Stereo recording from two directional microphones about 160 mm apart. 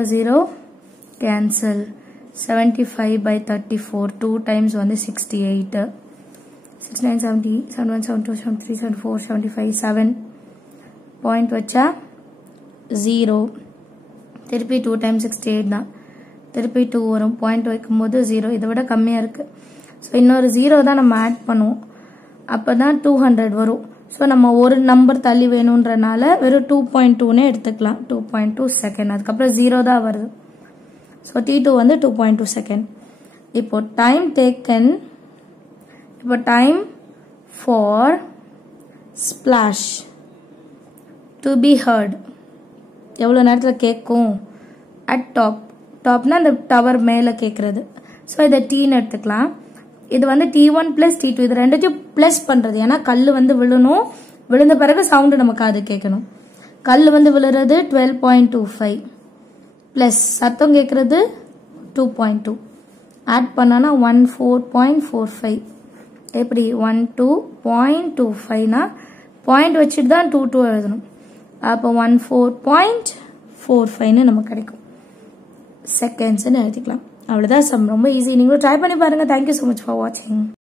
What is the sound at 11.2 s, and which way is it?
A woman's voice, 10° left (ahead or behind).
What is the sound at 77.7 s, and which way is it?
A woman's voice, 15° left (ahead or behind).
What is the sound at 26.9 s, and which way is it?
A woman's voice, 35° left (ahead or behind).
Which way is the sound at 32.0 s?
35° left (ahead or behind).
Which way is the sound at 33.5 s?
20° left (ahead or behind).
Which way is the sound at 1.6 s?
10° left (ahead or behind).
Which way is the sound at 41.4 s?
Centre (ahead or behind).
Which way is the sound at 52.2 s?
25° left (ahead or behind).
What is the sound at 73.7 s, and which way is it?
A woman's voice, 45° left (ahead or behind).